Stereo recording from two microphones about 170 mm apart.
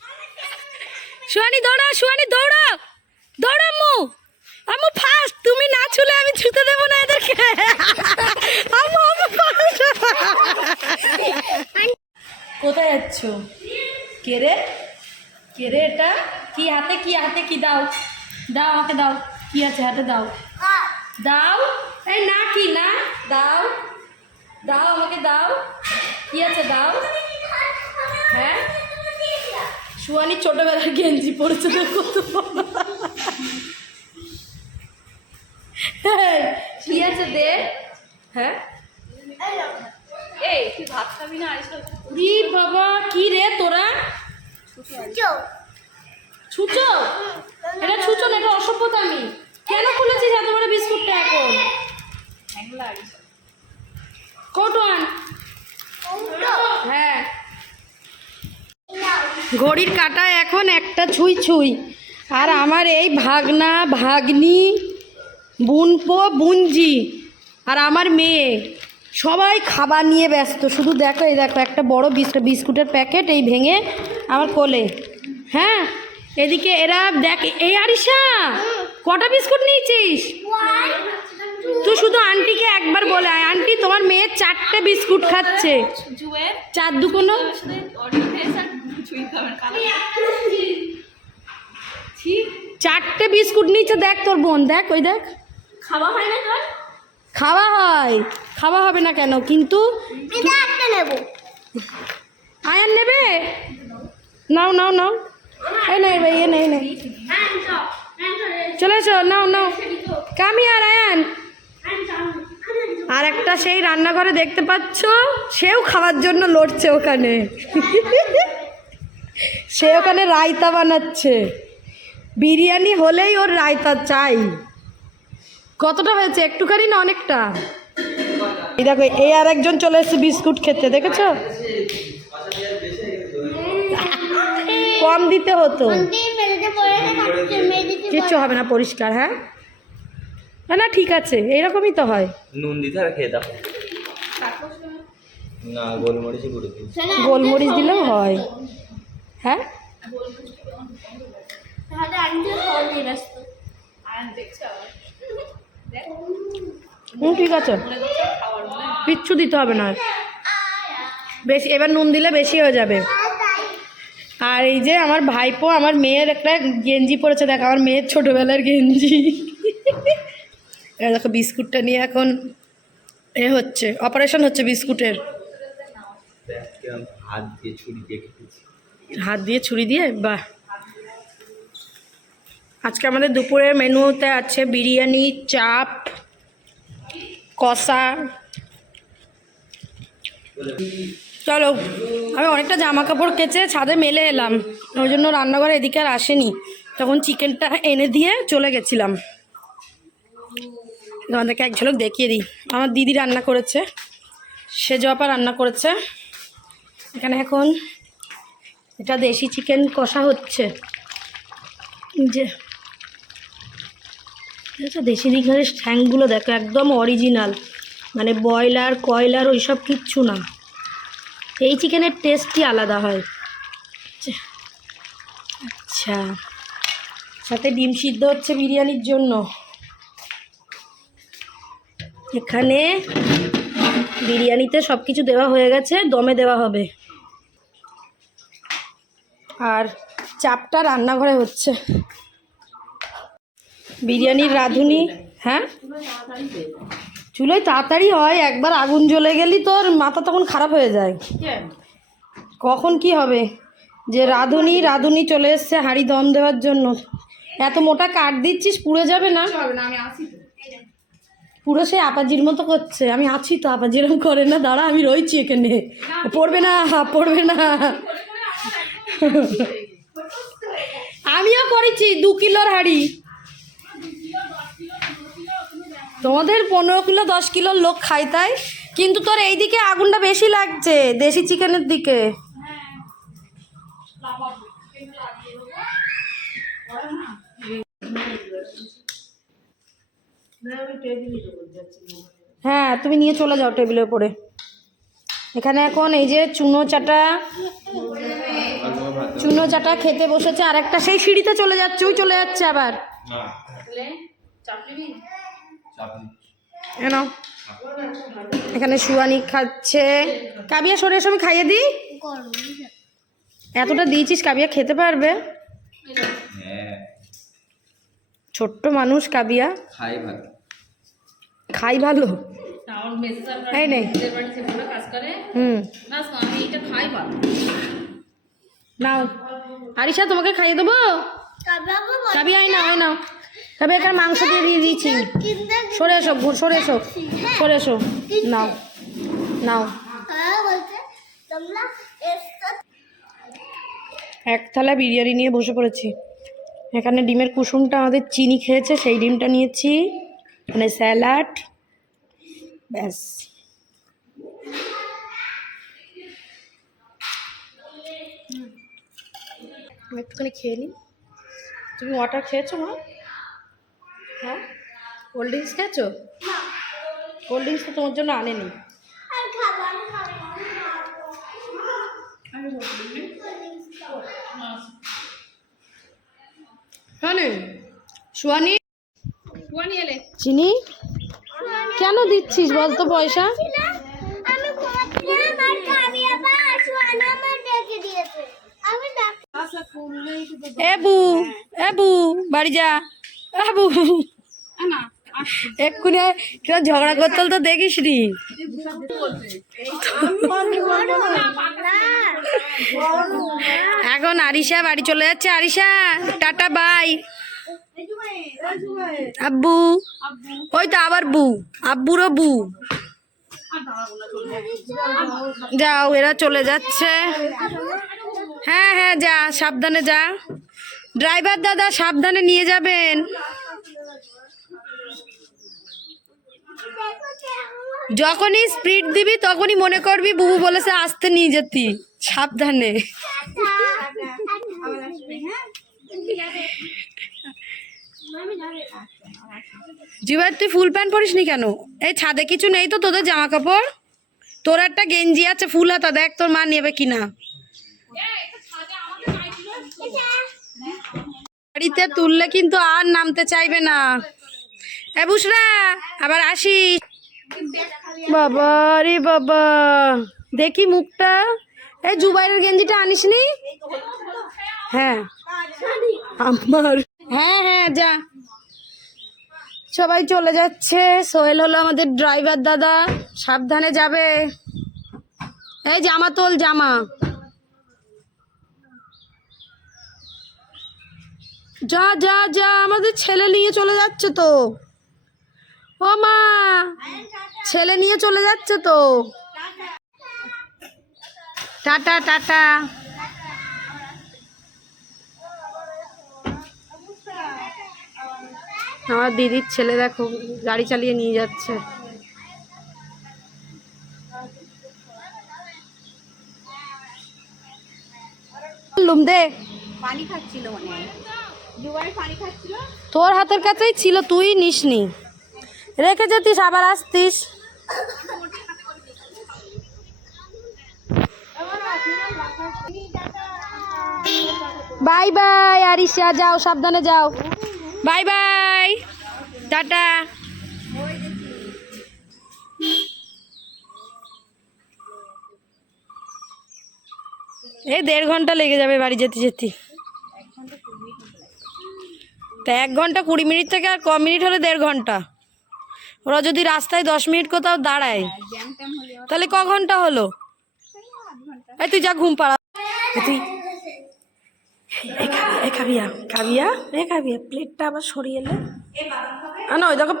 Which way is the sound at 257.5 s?
20° right (ahead or behind).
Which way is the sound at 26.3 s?
55° right (ahead or behind).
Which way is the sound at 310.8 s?
25° right (ahead or behind).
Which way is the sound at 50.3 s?
35° right (ahead or behind).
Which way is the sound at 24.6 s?
60° right (ahead or behind).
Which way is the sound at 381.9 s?
25° left (ahead or behind).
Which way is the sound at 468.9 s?
20° left (ahead or behind).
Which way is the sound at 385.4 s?
5° left (ahead or behind).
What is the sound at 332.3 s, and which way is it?
A woman's voice, 30° right (ahead or behind).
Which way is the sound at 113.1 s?
10° right (ahead or behind).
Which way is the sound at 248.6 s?
10° left (ahead or behind).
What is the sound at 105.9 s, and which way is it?
Speech, 65° right (ahead or behind).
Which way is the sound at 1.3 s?
5° left (ahead or behind).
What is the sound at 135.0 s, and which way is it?
A woman's voice, 10° right (ahead or behind).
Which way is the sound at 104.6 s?
50° right (ahead or behind).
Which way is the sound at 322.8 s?
70° right (ahead or behind).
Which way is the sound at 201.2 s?
10° left (ahead or behind).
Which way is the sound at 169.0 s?
5° right (ahead or behind).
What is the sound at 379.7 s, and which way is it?
A woman's voice, 90° left.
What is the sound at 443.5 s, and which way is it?
A woman's voice, 5° right (ahead or behind).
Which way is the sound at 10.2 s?
25° right (ahead or behind).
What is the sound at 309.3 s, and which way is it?
A woman's voice, 5° right (ahead or behind).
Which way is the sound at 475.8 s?
25° left (ahead or behind).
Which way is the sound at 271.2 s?
15° right (ahead or behind).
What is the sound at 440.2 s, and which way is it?
A woman's voice, 5° right (ahead or behind).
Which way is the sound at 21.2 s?
45° right (ahead or behind).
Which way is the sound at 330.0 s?
25° right (ahead or behind).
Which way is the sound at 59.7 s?
5° left (ahead or behind).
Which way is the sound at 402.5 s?
5° right (ahead or behind).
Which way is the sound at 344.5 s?
10° right (ahead or behind).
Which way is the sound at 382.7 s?
30° left (ahead or behind).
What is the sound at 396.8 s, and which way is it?
A woman's voice, 10° left (ahead or behind).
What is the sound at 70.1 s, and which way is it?
A woman's voice, 15° right (ahead or behind).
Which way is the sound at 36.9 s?
55° right (ahead or behind).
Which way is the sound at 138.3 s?
15° right (ahead or behind).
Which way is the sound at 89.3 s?
55° right (ahead or behind).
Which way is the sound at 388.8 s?
25° right (ahead or behind).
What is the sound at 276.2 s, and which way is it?
A woman's voice, 15° right (ahead or behind).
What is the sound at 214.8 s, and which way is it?
Speech, centre (ahead or behind).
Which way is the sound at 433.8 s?
10° left (ahead or behind).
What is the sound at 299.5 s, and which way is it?
Speech, 20° right (ahead or behind).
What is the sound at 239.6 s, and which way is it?
Speech, 10° right (ahead or behind).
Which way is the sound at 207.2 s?
10° left (ahead or behind).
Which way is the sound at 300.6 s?
25° right (ahead or behind).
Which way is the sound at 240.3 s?
20° right (ahead or behind).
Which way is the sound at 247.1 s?
10° right (ahead or behind).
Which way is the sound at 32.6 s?
Centre (ahead or behind).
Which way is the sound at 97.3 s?
20° right (ahead or behind).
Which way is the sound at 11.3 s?
Centre (ahead or behind).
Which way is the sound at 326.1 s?
75° right (ahead or behind).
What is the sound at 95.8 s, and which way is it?
A woman's voice, 10° right (ahead or behind).